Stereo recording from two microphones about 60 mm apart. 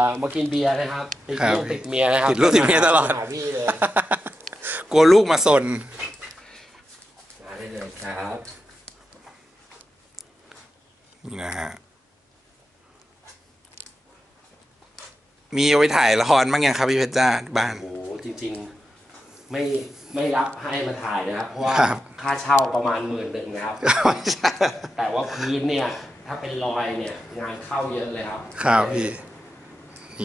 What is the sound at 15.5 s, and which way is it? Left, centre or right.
Speech, centre.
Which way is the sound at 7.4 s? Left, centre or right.
Centre.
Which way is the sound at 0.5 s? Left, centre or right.
Centre.